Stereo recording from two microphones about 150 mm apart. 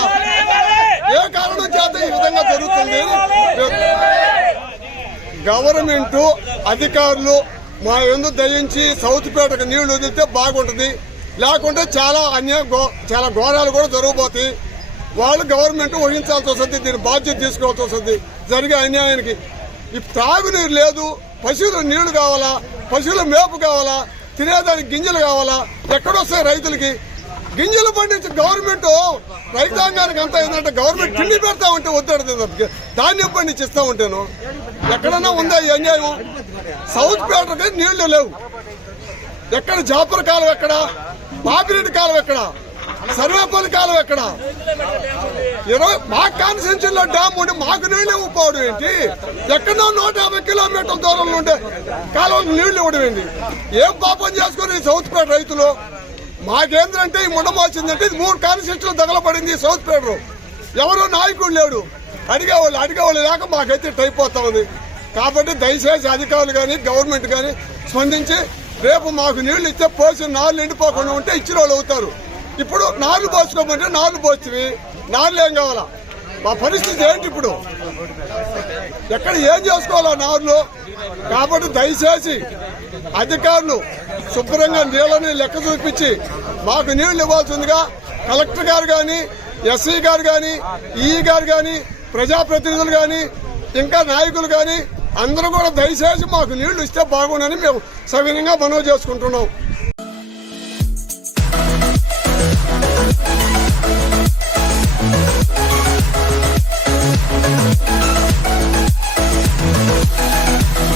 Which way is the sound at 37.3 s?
35° right (ahead or behind).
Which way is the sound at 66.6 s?
35° right (ahead or behind).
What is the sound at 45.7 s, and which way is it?
A man's voice, 35° right (ahead or behind).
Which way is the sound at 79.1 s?
35° right (ahead or behind).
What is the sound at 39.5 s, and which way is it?
Speech, 35° right (ahead or behind).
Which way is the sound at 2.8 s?
35° right (ahead or behind).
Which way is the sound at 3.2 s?
45° right (ahead or behind).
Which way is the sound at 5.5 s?
35° right (ahead or behind).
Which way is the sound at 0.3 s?
45° right (ahead or behind).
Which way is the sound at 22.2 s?
35° right (ahead or behind).